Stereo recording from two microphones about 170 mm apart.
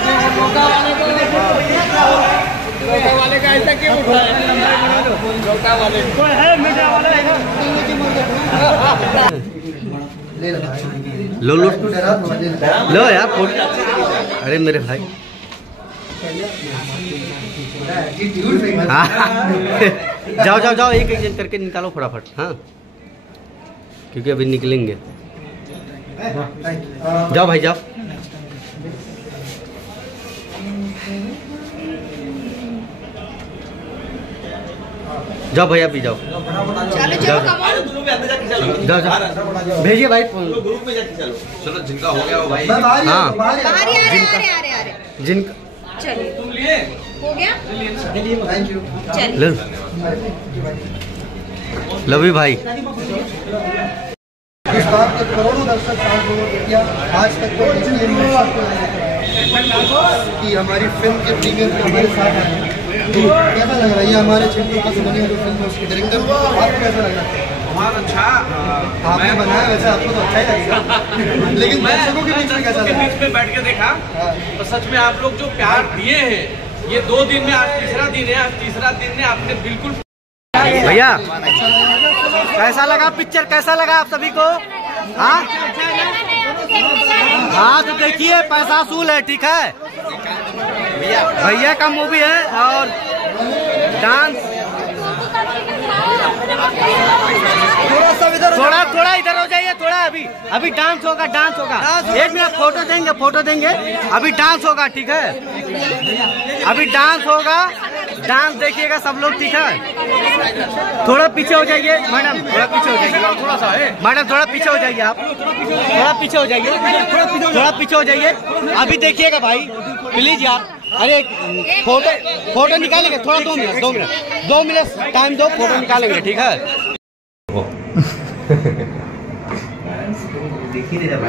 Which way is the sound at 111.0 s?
15° left (ahead or behind).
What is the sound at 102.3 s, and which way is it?
A man's voice, 20° left (ahead or behind).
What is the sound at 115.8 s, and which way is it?
Speech, 30° left (ahead or behind).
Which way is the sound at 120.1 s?
35° left (ahead or behind).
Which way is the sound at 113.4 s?
25° left (ahead or behind).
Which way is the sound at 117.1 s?
45° left (ahead or behind).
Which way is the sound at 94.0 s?
15° left (ahead or behind).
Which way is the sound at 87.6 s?
35° left (ahead or behind).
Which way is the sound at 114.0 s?
Centre (ahead or behind).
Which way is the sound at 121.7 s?
45° left (ahead or behind).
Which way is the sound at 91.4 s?
10° left (ahead or behind).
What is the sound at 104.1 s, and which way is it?
A man's voice, 5° left (ahead or behind).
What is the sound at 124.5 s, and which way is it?
Speech, 50° left (ahead or behind).